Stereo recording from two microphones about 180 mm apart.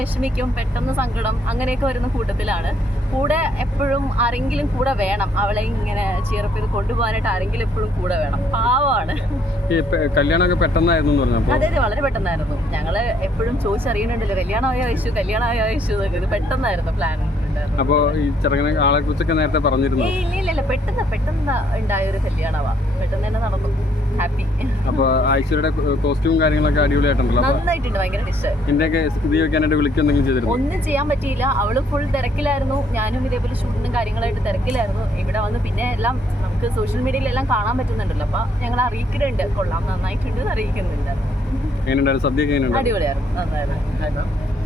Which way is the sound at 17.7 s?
65° left (ahead or behind).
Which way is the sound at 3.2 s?
10° right (ahead or behind).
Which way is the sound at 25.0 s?
60° left (ahead or behind).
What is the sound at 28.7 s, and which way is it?
Speech, 65° left (ahead or behind).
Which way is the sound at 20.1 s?
5° right (ahead or behind).